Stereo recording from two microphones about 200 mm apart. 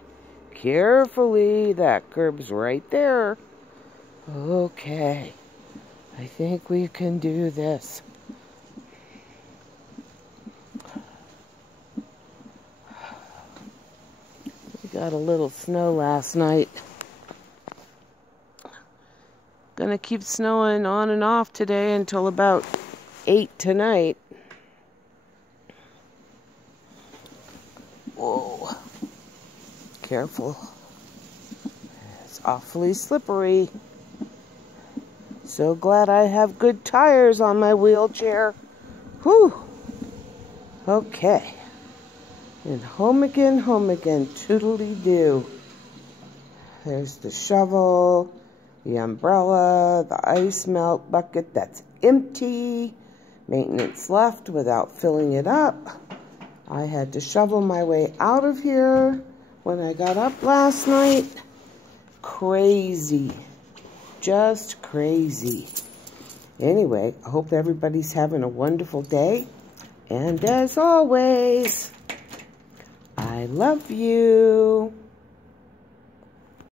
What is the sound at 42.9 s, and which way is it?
Speech, 5° right (ahead or behind).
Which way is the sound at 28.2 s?
20° left (ahead or behind).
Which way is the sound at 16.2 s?
15° left (ahead or behind).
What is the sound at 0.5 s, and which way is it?
Speech, 10° left (ahead or behind).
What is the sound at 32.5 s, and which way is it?
Speech, 15° left (ahead or behind).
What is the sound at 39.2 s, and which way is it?
Speech, 10° left (ahead or behind).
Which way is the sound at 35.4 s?
10° left (ahead or behind).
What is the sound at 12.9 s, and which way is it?
Snort, centre (ahead or behind).